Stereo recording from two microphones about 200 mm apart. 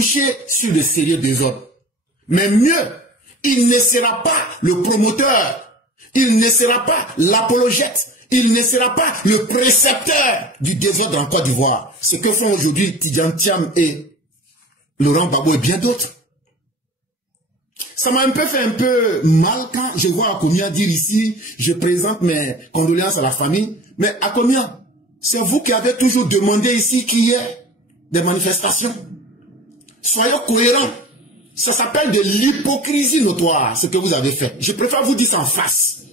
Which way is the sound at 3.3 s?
40° left (ahead or behind).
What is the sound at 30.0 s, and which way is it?
A man's voice, 40° left (ahead or behind).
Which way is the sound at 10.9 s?
40° left (ahead or behind).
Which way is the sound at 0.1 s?
40° left (ahead or behind).